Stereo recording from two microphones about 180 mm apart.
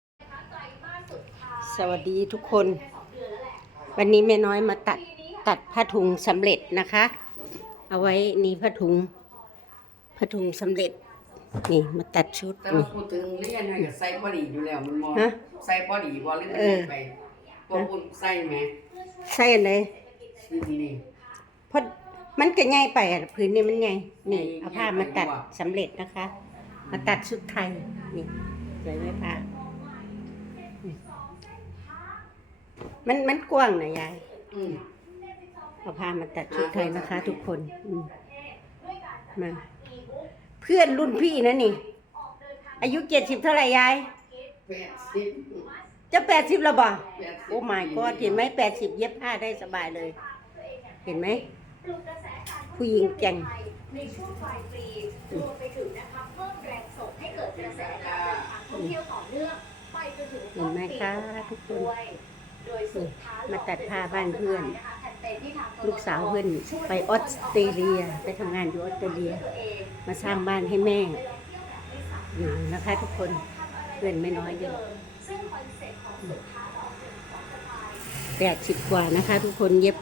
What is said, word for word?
สวัสดีทุกคนวันนี้แม่น้อยมาตัดตัดผ้าถุงสำเร็จนะคะเอาไว้นี่ผ้าถุงผ้าถุงสำเร็จนี่มาตัดชุดแต่ว่าพูดถึงเรียนให้กับไซส์พอดีอยู่แล้วมันมองไซส์พอดีบอลเล่นไปพวกคุณไซส์ไหมไซส์อะไรนี่พอมันก็ง่ายไปอ่ะพื้นนี่มันไงนี่เอาผ้ามาตัดสำเร็จนะคะมาตัดชุดไทยนี่สวยไหมคะมันมันกว้างนะยายเอาผ้ามาตัดชุดไทยนะคะทุกคนมาเพื่อนรุ่นพี่นะนี่อายุเจ็ดสิบเท่าไหร่ยายแปดสิบจะแปดสิบแล้วบ่โอ้ my god เห็นไหมแปดสิบเย็บผ้าได้สบายเลยเห็นไหมผู้หญิงแก่งในช่วงปลายปีรวมไปถึงนะคะเพิ่มแรงส่งให้เกิดกระแสการท่องเที่ยวต่อเนื่องไปจนถึงต้นปีทุกคนมาตัดผ้าบ้านเพื่อนลูกสาวเพื่อนไปออสเตรเลียไปทำงานอยู่ออสเตรเลียมาสร้างบ้านให้แม่อยู่นะคะทุกคนเพื่อนไม่น้อยเลยแปดสิบกว่านะคะทุกคนเย็บ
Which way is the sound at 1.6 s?
10° right (ahead or behind).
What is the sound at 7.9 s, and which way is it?
A woman's voice, 70° left (ahead or behind).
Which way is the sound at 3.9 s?
Centre (ahead or behind).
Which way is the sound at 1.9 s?
15° right (ahead or behind).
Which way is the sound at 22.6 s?
10° left (ahead or behind).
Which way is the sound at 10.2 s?
75° left (ahead or behind).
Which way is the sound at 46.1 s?
10° left (ahead or behind).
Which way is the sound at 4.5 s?
15° right (ahead or behind).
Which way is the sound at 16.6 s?
Centre (ahead or behind).